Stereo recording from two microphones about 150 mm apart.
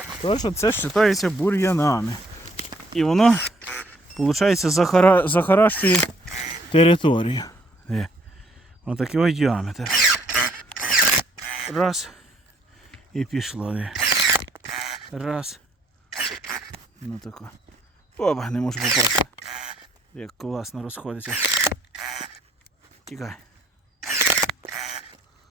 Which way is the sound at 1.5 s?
15° left (ahead or behind).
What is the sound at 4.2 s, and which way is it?
Speech, centre (ahead or behind).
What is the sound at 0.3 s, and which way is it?
Speech, 25° left (ahead or behind).